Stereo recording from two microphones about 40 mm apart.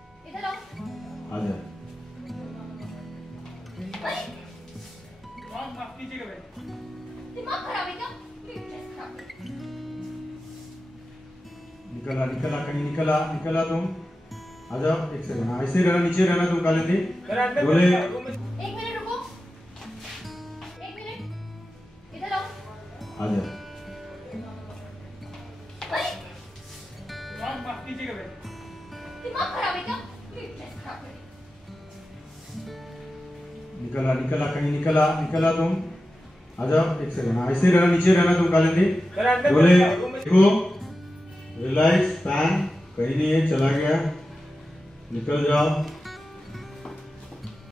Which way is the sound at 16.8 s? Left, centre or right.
Centre.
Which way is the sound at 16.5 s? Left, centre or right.
Left.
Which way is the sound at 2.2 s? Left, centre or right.
Centre.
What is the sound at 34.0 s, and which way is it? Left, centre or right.
Speech, centre.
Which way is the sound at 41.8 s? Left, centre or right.
Centre.